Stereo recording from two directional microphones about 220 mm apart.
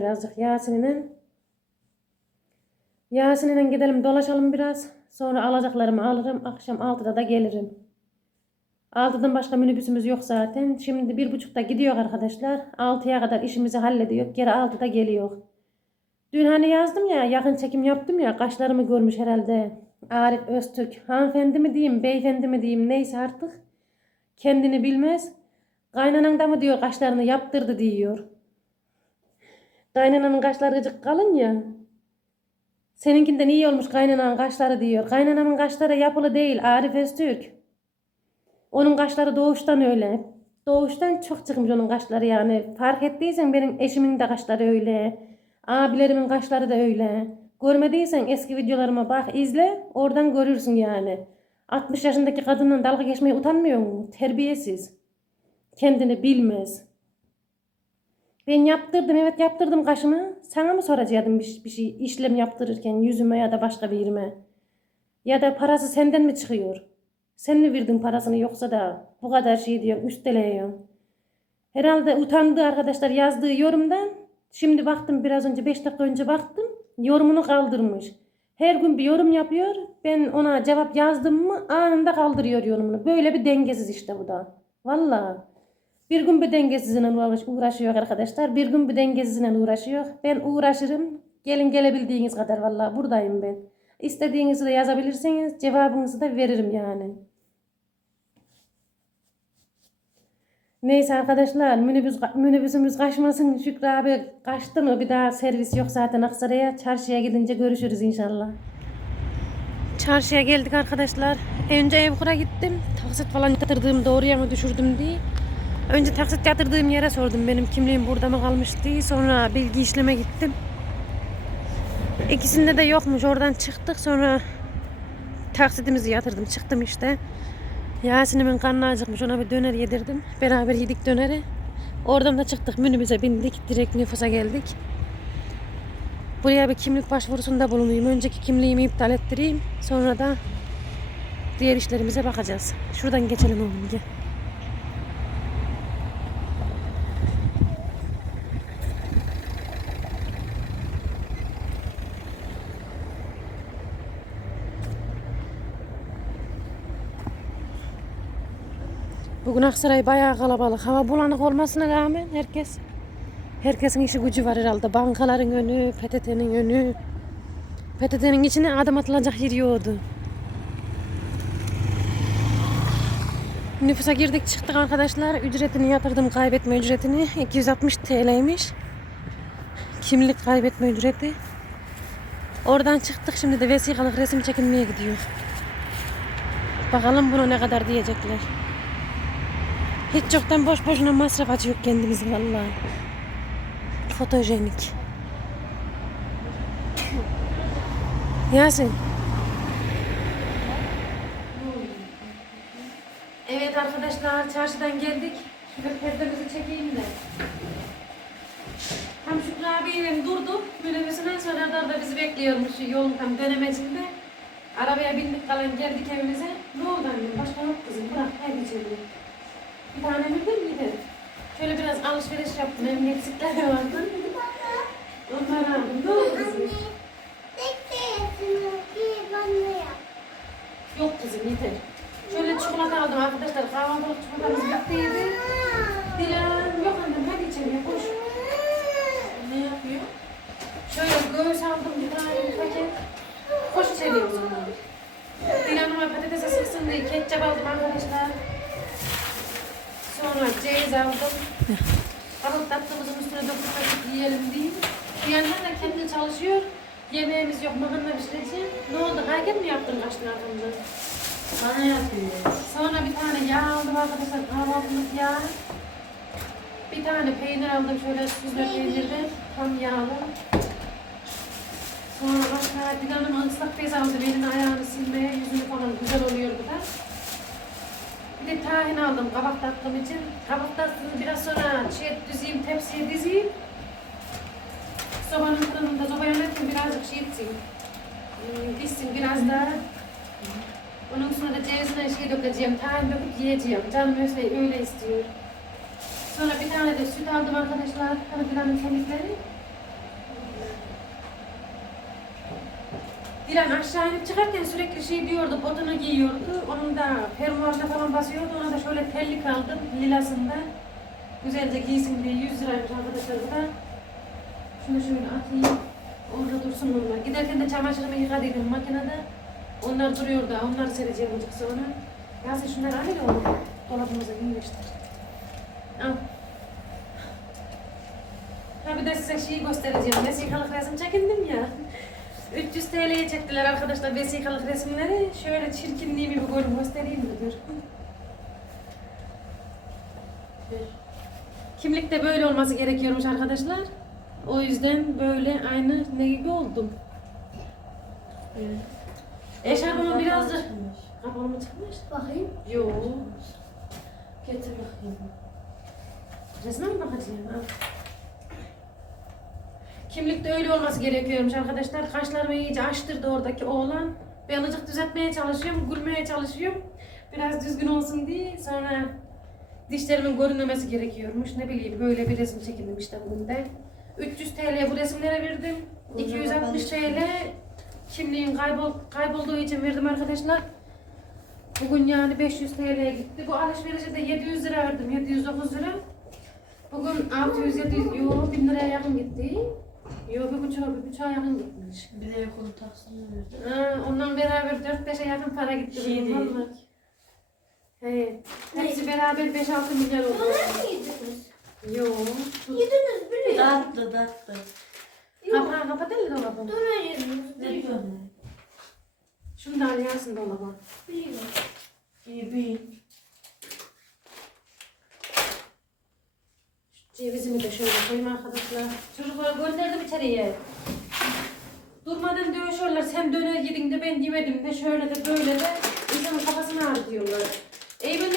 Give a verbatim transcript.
Birazcık Yasin'le Yasin'le gidelim dolaşalım biraz. Sonra alacaklarımı alırım. Akşam altıda da gelirim. altıdan başka minibüsümüz yok zaten. Şimdi bir buçukta gidiyor arkadaşlar. altıya kadar işimizi hallediyor. Geri altıda geliyor. Dün hani yazdım ya, yakın çekim yaptım ya. Kaşlarımı görmüş herhalde Arif Öztürk. Hanımefendi mi diyeyim, beyefendi mi diyeyim, neyse artık. Kendini bilmez. Kaynanan da mı diyor kaşlarını yaptırdı diyor. Kaynananın kaşları gıcık kalın ya. Seninkinden iyi olmuş kaynananın kaşları diyor. Kaynananın kaşları yapılı değil Arif Öztürk. Onun kaşları doğuştan öyle. Doğuştan çok çıkmış onun kaşları yani. Fark ettiysen benim eşimin de kaşları öyle. Abilerimin kaşları da öyle. Görmediysen eski videolarıma bak, izle. Oradan görürsün yani. altmış yaşındaki kadından dalga geçmeye utanmıyor mu? Terbiyesiz. Kendini bilmez. Ben yaptırdım, evet yaptırdım kaşımı. Sana mı soracaktım bir, bir şey işlem yaptırırken yüzüme ya da başka bir yerime? Ya da parası senden mi çıkıyor? Sen mi verdin parasını yoksa da bu kadar şey diyor, üsteleyiyor. Herhalde utandı arkadaşlar yazdığı yorumdan. Şimdi baktım, biraz önce beş dakika önce baktım. Yorumunu kaldırmış. Her gün bir yorum yapıyor. Ben ona cevap yazdım mı anında kaldırıyor yorumunu. Böyle bir dengesiz işte bu da. Vallahi. Bir gün bir dengesizle uğraşıyor arkadaşlar. Bir gün bir dengesizle uğraşıyor. Ben uğraşırım. Gelin gelebildiğiniz kadar vallahi buradayım ben. İstediğinizi de yazabilirsiniz. Cevabınızı da veririm yani. Neyse arkadaşlar, minibüs, minibüsümüz kaçmasın. Şükrü abi kaçtı mı? Bir daha servis yok zaten Aksaray'a. Çarşıya gidince görüşürüz inşallah. Çarşıya geldik arkadaşlar. Önce Evkur'a gittim. Taksit falan yatırdığım doğruya mı düşürdüm diye. Önce taksit yatırdığım yere sordum. Benim kimliğim burada mı kalmış diye. Sonra bilgi işleme gittim. İkisinde de yokmuş. Oradan çıktık. Sonra taksitimizi yatırdım. Çıktım işte. Yasin'imin karnı acıkmış. Ona bir döner yedirdim. Beraber yedik döneri. Oradan da çıktık. Minibüse bindik. Direkt nüfusa geldik. Buraya bir kimlik başvurusunda bulunayım. Önceki kimliğimi iptal ettireyim. Sonra da diğer işlerimize bakacağız. Şuradan geçelim oğlum gel. Bugün Aksaray bayağı kalabalık. Hava bulanık olmasına rağmen herkes herkesin işi gücü var herhalde. Bankaların önü, P T T'nin önü. P T T'nin içine adım atılacak yer yoktu. Nüfusa girdik çıktık arkadaşlar. Ücretini yatırdım, kaybetme ücretini. iki yüz altmış TL'ymiş. Kimlik kaybetme ücreti. Oradan çıktık, şimdi de vesikalık resim çekilmeye gidiyor. Bakalım buna ne kadar diyecekler. Hiç çoktan boş boşuna masraf açıyor kendimiz vallahi. Fotojenik. Yasin. Evet arkadaşlar, çarşıdan geldik. Şöyle perdemizi çekeyim de. Tam Şükrü abiyle durduk. Minibüsünden sonra da bizi bekliyormuş yolun tam dönemecinde. Arabaya bindik kalan geldik evimize. Ne oldu annem? Başka yok kızım. Bırak haydi içeri. Bir tane verdin miydi? Şöyle biraz alışveriş yaptım. Evin eksikleri vardı. Onları aldım. Ne oldu kızım? Yok kızım yeter. Şöyle çikolata aldım arkadaşlar. Kahvaltılık çikolatamız bittiydi. Dilan yok annem hadi içeri koş. Ne yapıyor? Şöyle göğüs aldım bir tane bir paket. Koş içeri o zaman. Dilan'ıma patatese sıksın diye ketçap aldım arkadaşlar. Sonra ceviz aldım. Balık tatlımızın üstüne dokuz yiyelim diye. Bir yandan da kendi çalışıyor. Yemeğimiz yok, makarna pişireceğim. Ne oldu? Haykır mı yaptın kaçtın arkamda? Bana yapıyor. Sonra bir tane yağ aldım arkadaşlar, kahvaltılık yağ. Bir tane peynir aldım şöyle süzme peynirden, tam yağlı. Sonra başka bir tane ıslak bez aldım, elini ayağını silmeye, yüzünü falan güzel oluyor bu da. Bir de tahin aldım kabak tatlım için. Kabak tatlını biraz sonra şey düzeyim, tepsiye dizeyim. Sobanın fırınında soba yanarken birazcık şey etsin, dizsin biraz daha. Onun sonra da cevizine şey dökeceğim, tahin döküp yiyeceğim. Canım öyle, öyle istiyor. Sonra bir tane de süt aldım arkadaşlar, Dilan'ın kemikleri. Dilan aşağı inip çıkarken sürekli şey diyordu, botunu giyiyordu. Onun da fermuarına falan basıyordu, ona da şöyle terlik aldım, lilasında. Güzelce giysin diye yüz liraymış arkadaşlar bu da. Şunu şöyle atayım, orada dursun onlar. Giderken de çamaşırımı yıkadıydım makinede. Onlar duruyor da, onları sereceğim azıcık sonra. Yasin şunları alayım oğlum, dolabımıza giymiştir. Al. Ha bir de size şeyi göstereceğim, vesikalık resim çekindim ya. üç yüz TL'ye çektiler arkadaşlar vesikalık resimleri. Şöyle çirkinliğimi bir golüm göstereyim mi dur. Kimlikte böyle olması gerekiyormuş arkadaşlar. O yüzden böyle aynı ne gibi oldum. Evet. Eşarbımı biraz da... Kapalı mı çıkmış? Bakayım. Yok. Getir bakayım. Resme mi bakacağım? Ha. Kimlikte öyle olması gerekiyormuş arkadaşlar. Kaşlarımı iyice açtırdı oradaki oğlan. Ben azıcık düzeltmeye çalışıyorum, gülmeye çalışıyorum. Biraz düzgün olsun diye. Sonra dişlerimin görünmemesi gerekiyormuş. Ne bileyim böyle bir resim çekildim işte bunda. üç yüz TL bu resimlere verdim. iki yüz altmış TL kimliğin kaybol, kaybolduğu için verdim arkadaşlar. Bugün yani beş yüz TL'ye gitti. Bu alışverişe de yedi yüz lira verdim. yedi yüz dokuz lira. Bugün altı yüz yedi yüz yo bin liraya yakın gitti. Yo bir buçuğa bir buçuğa yakın gitmiş. Bir de yakın taksini verdim. Ondan beraber dört beşe yakın para gitti. Şey değil. Evet. Hepsi beraber beş altı milyar oldu. Bunlar mı yediniz? Yo. Yediniz bile. Tatlı tatlı. Kapağı kapatalım dolabı. Dur yediniz. Ne diyorsun? Şunu da alayansın dolaba. Biliyorum. İyi bil. Cevizimi de şöyle koyayım arkadaşlar. Çocuklar gönderdim içeriye. Durmadan dövüşüyorlar. Sen döner yedin de ben yemedim de şöyle de böyle de insanın kafasını ağrıtıyorlar. Eyvallah.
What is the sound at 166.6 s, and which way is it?
Speech, 15° left (ahead or behind).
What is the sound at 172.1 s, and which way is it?
Vehicle, 35° right (ahead or behind).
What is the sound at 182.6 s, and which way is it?
Speech, 20° left (ahead or behind).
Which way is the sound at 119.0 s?
10° left (ahead or behind).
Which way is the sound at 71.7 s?
5° left (ahead or behind).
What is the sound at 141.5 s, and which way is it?
Speech, 15° left (ahead or behind).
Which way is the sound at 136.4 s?
15° left (ahead or behind).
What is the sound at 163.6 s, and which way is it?
Speech, 10° left (ahead or behind).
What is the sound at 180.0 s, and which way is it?
Speech, 20° left (ahead or behind).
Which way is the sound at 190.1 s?
20° left (ahead or behind).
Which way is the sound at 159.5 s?
20° left (ahead or behind).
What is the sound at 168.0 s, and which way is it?
Speech, 20° left (ahead or behind).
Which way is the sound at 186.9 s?
20° left (ahead or behind).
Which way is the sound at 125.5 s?
15° left (ahead or behind).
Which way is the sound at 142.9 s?
15° left (ahead or behind).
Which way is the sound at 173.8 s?
20° left (ahead or behind).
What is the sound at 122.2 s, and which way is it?
Speech, 10° left (ahead or behind).